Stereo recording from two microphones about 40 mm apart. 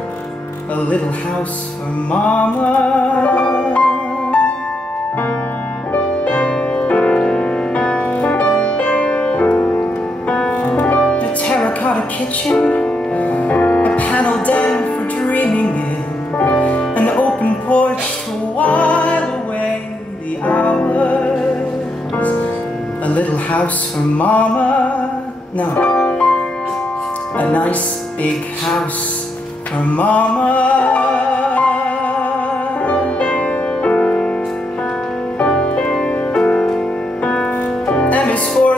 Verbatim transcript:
a little house for Mama. A terracotta kitchen, a panel den for dreaming in, an open porch to while away the hours. A little house for Mama. No, a nice big house for Mama.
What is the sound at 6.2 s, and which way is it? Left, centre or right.
Music, left.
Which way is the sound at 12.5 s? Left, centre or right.
Left.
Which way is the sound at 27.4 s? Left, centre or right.
Left.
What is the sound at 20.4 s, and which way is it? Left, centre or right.
Music, left.